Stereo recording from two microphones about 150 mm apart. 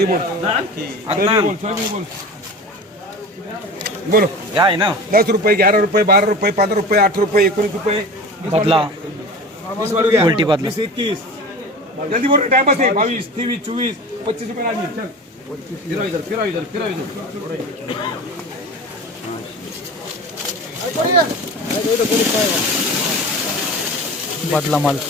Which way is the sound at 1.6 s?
50° right (ahead or behind).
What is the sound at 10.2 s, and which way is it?
Speech, 30° right (ahead or behind).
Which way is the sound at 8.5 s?
40° right (ahead or behind).